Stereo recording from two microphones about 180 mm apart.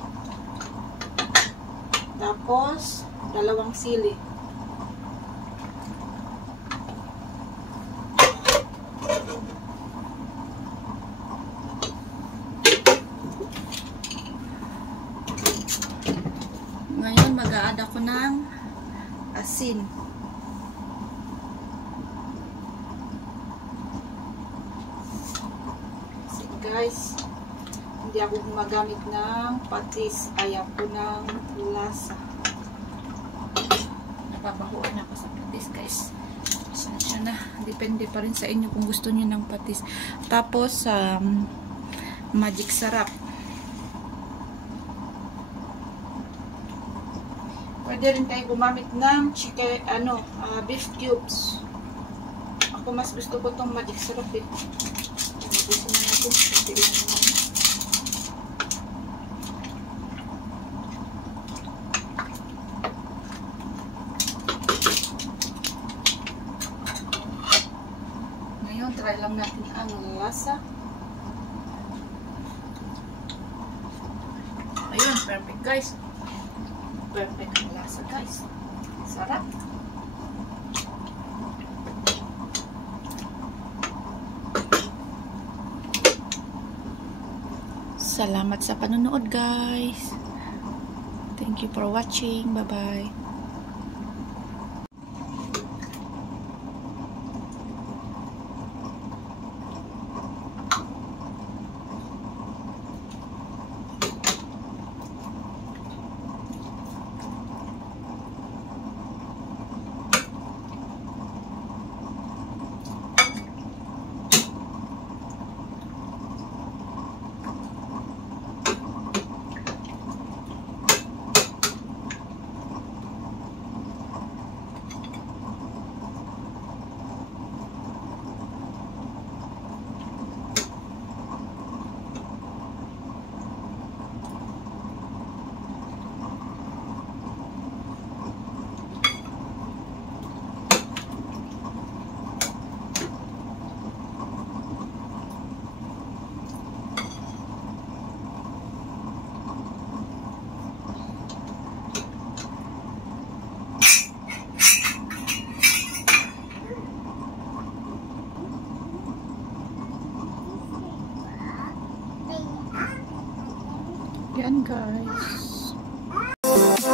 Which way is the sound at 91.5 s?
40° right (ahead or behind).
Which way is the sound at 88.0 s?
40° right (ahead or behind).